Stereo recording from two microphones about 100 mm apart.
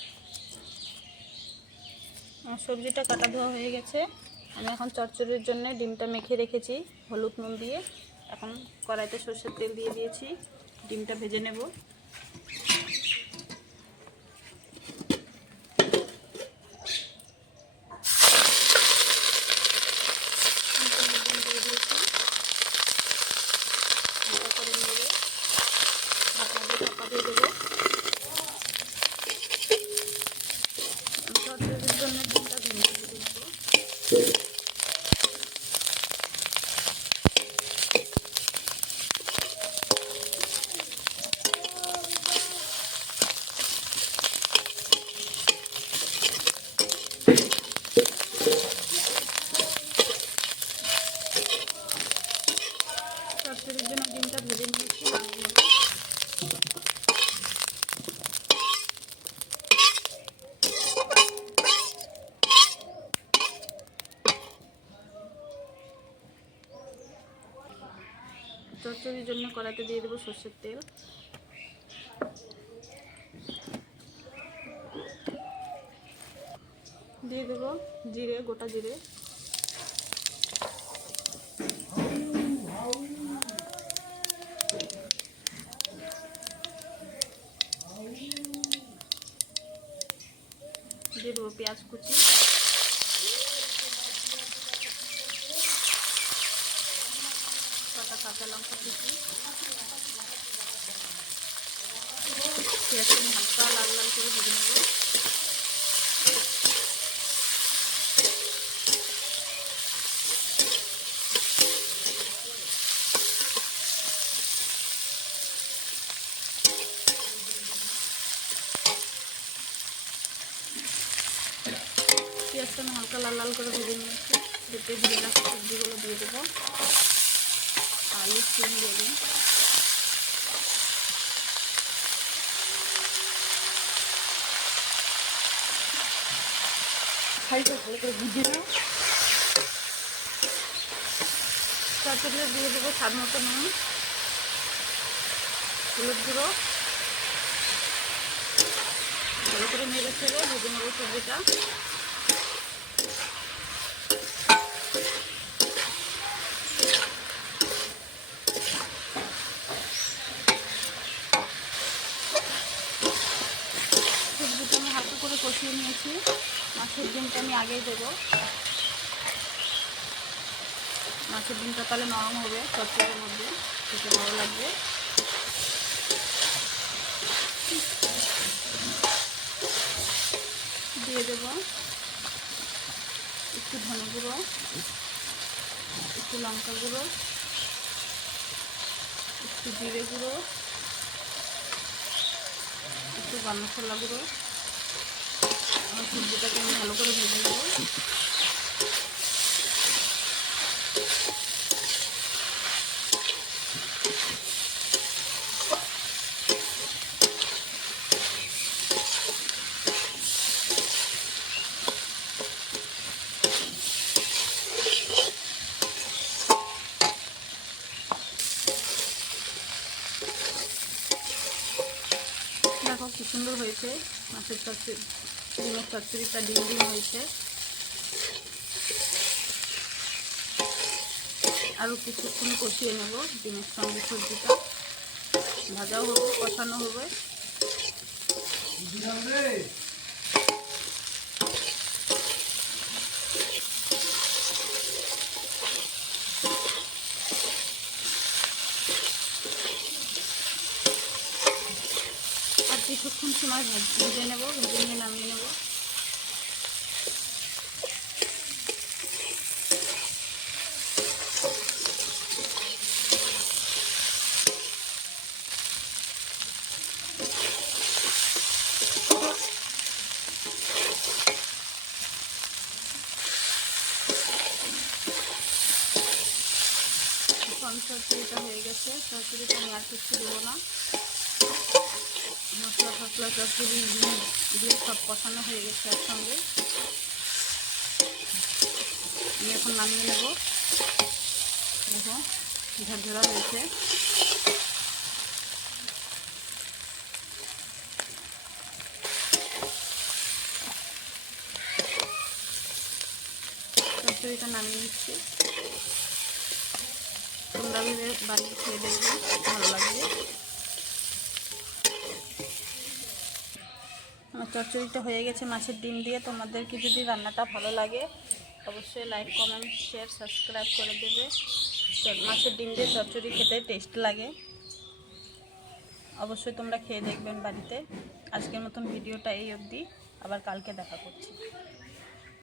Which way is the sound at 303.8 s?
10° right (ahead or behind).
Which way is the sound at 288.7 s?
10° right (ahead or behind).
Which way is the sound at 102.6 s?
Centre (ahead or behind).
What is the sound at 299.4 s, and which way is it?
Stir, 5° right (ahead or behind).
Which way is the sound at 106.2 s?
5° right (ahead or behind).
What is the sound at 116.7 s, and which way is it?
Stir, 25° right (ahead or behind).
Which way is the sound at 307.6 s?
10° right (ahead or behind).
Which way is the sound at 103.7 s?
Centre (ahead or behind).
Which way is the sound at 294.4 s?
15° right (ahead or behind).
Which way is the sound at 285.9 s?
5° right (ahead or behind).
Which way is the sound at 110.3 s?
Centre (ahead or behind).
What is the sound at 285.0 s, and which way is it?
Speech, 15° right (ahead or behind).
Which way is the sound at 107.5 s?
5° right (ahead or behind).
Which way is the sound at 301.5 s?
15° right (ahead or behind).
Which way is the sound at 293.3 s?
15° right (ahead or behind).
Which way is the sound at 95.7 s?
Centre (ahead or behind).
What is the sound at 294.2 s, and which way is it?
Stir, 5° right (ahead or behind).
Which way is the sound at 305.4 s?
5° right (ahead or behind).